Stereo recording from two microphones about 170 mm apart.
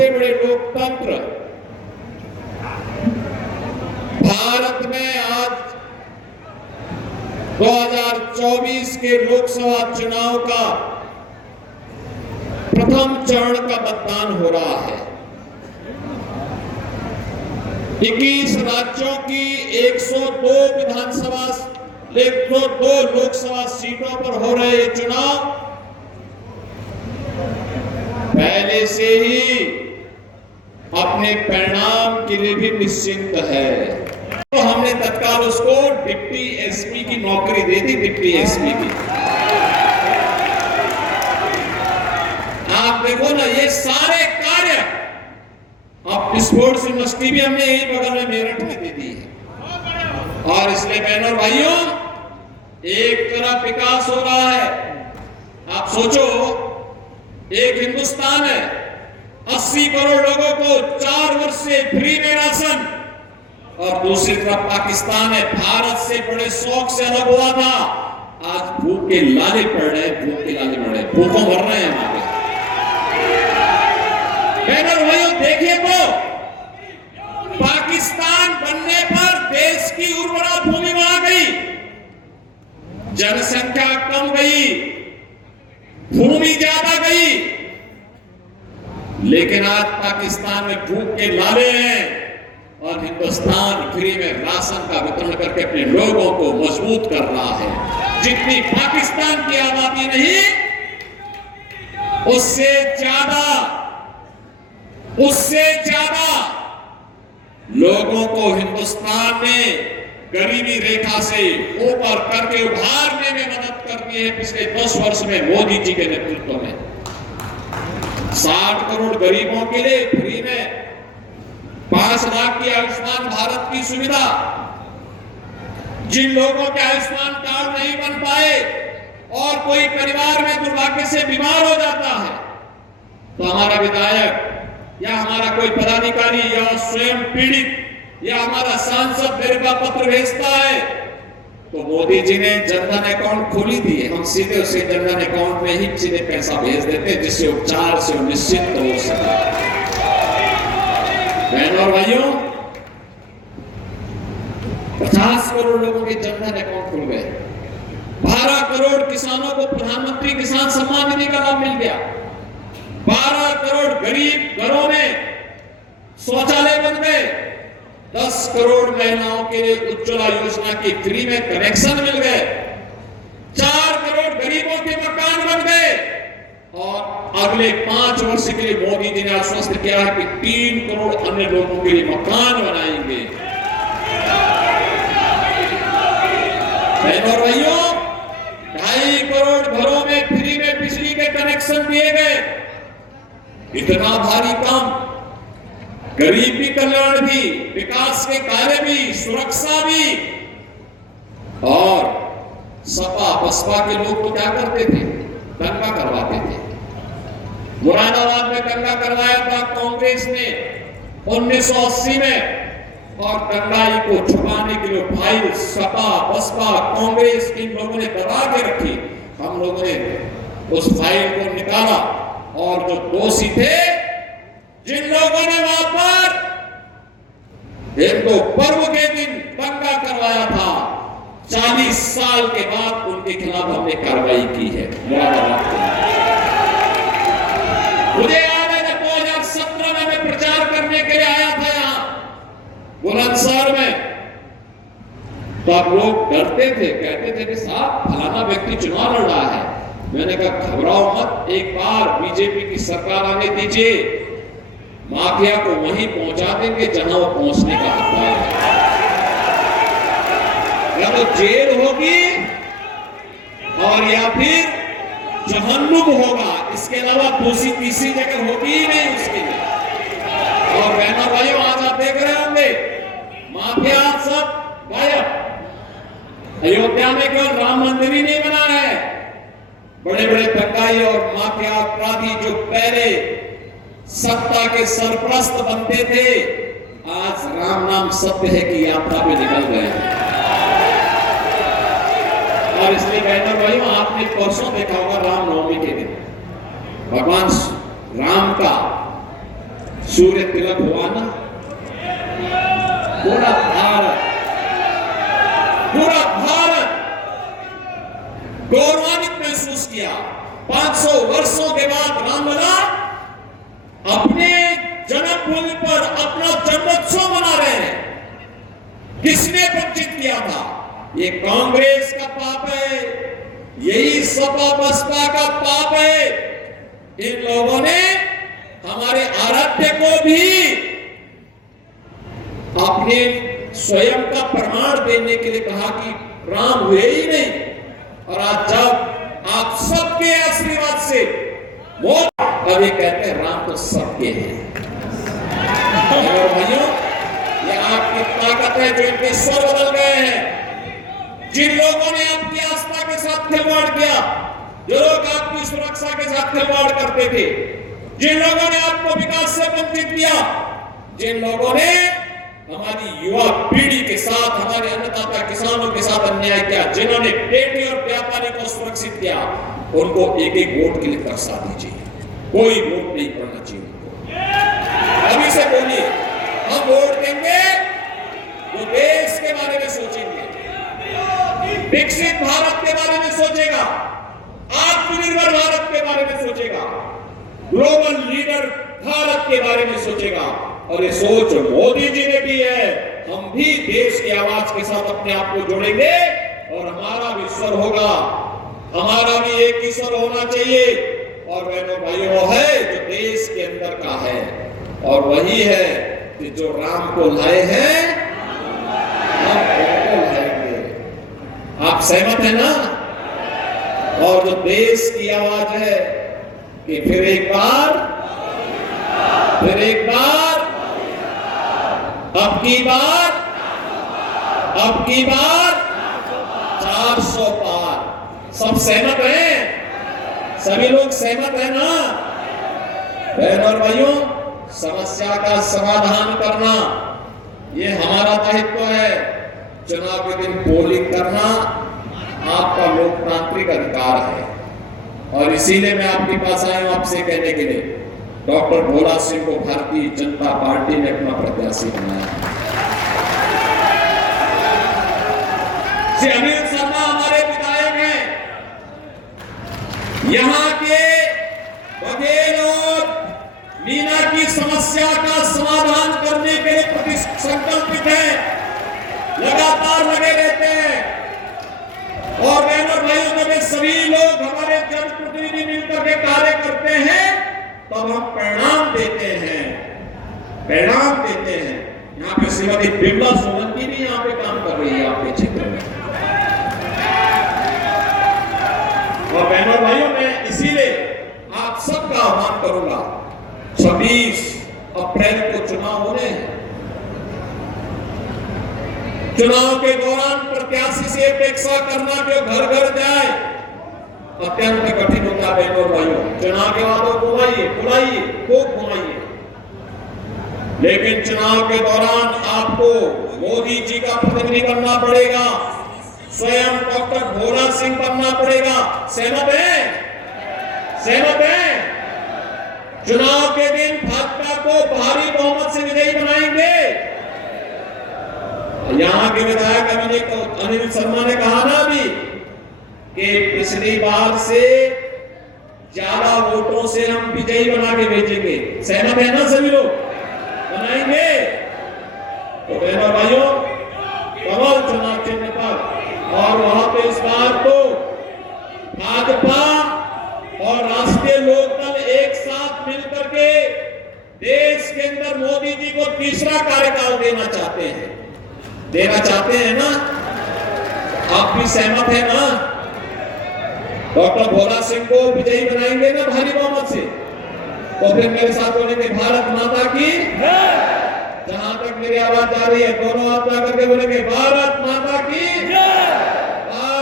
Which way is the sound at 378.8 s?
70° right (ahead or behind).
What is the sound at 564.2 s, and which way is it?
Chant, 80° right.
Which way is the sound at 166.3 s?
70° right (ahead or behind).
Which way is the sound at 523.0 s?
80° right.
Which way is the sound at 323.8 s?
70° right (ahead or behind).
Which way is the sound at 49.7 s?
65° right (ahead or behind).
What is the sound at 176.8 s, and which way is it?
A man's voice, 70° right (ahead or behind).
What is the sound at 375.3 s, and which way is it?
A man's voice, 70° right (ahead or behind).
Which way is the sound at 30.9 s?
65° right (ahead or behind).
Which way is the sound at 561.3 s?
75° right (ahead or behind).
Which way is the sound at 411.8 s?
70° right (ahead or behind).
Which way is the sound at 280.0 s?
70° right (ahead or behind).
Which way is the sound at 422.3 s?
70° right (ahead or behind).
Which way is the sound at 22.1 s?
70° right (ahead or behind).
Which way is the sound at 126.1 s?
70° right (ahead or behind).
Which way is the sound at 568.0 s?
85° right.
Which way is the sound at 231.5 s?
70° right (ahead or behind).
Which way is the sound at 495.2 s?
65° right (ahead or behind).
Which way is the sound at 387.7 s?
75° right (ahead or behind).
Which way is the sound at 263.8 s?
75° right (ahead or behind).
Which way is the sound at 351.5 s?
70° right (ahead or behind).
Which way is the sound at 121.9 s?
70° right (ahead or behind).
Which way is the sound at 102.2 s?
70° right (ahead or behind).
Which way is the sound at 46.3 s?
70° right (ahead or behind).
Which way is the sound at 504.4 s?
65° right (ahead or behind).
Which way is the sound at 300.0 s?
75° right (ahead or behind).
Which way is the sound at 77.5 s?
70° right (ahead or behind).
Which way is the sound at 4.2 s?
65° right (ahead or behind).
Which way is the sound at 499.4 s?
70° right (ahead or behind).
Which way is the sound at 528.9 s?
75° right (ahead or behind).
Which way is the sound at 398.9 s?
70° right (ahead or behind).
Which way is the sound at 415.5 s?
70° right (ahead or behind).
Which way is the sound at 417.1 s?
70° right (ahead or behind).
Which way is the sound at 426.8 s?
70° right (ahead or behind).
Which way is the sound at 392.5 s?
85° right.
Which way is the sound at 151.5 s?
70° right (ahead or behind).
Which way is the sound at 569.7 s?
80° right.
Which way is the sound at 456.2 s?
75° right (ahead or behind).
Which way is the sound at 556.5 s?
75° right (ahead or behind).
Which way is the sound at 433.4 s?
70° right (ahead or behind).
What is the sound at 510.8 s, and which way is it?
A man's voice, 70° right (ahead or behind).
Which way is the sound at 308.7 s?
70° right (ahead or behind).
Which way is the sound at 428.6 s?
75° right (ahead or behind).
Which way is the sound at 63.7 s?
70° right (ahead or behind).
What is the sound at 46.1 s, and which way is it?
Honk, 70° right (ahead or behind).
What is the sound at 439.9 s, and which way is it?
A man's voice, 75° right (ahead or behind).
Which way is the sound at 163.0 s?
70° right (ahead or behind).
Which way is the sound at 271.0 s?
70° right (ahead or behind).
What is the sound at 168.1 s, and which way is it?
A man's voice, 70° right (ahead or behind).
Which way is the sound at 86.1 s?
65° right (ahead or behind).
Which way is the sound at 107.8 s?
70° right (ahead or behind).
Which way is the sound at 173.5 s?
70° right (ahead or behind).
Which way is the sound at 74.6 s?
65° right (ahead or behind).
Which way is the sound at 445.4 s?
75° right (ahead or behind).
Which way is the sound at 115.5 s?
70° right (ahead or behind).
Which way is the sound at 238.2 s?
70° right (ahead or behind).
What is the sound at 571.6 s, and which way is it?
Chant, 80° right.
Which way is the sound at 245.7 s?
70° right (ahead or behind).